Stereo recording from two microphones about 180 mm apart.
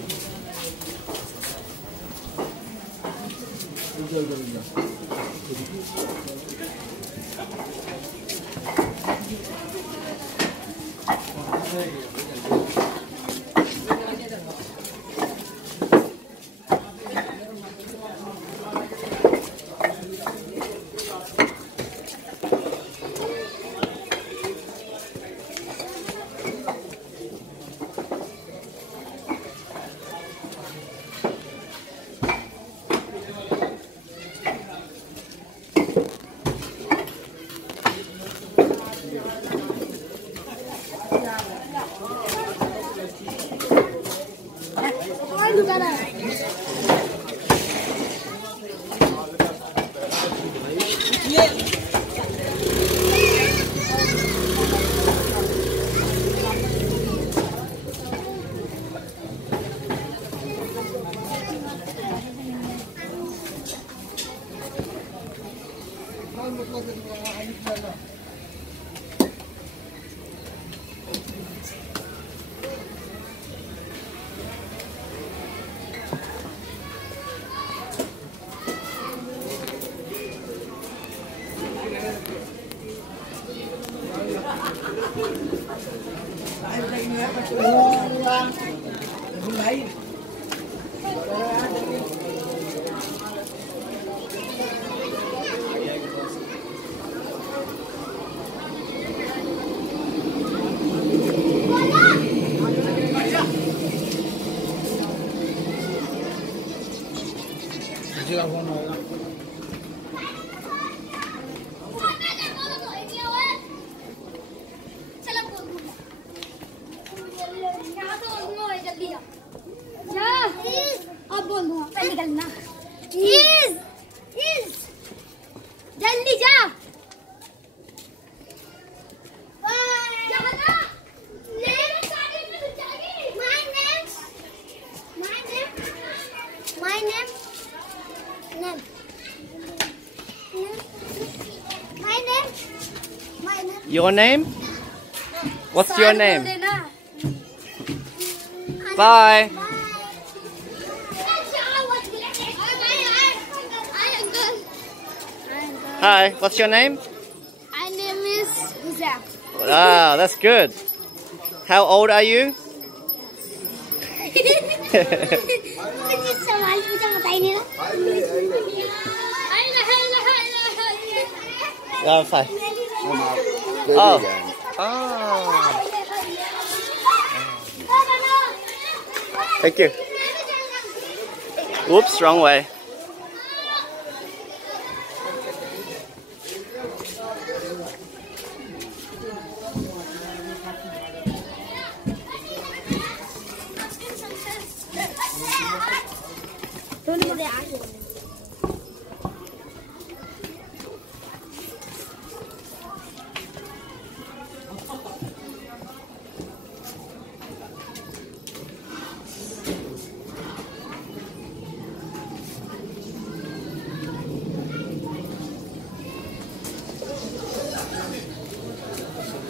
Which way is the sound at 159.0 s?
10° left (ahead or behind).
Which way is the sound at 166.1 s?
40° right (ahead or behind).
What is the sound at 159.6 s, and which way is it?
Speech, 10° right (ahead or behind).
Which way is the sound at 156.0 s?
5° right (ahead or behind).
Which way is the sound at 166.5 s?
30° right (ahead or behind).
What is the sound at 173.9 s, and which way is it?
Speech, 10° right (ahead or behind).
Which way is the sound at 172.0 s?
35° right (ahead or behind).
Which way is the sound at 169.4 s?
70° right (ahead or behind).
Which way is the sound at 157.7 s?
5° left (ahead or behind).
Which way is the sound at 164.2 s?
60° right (ahead or behind).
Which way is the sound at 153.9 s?
50° left (ahead or behind).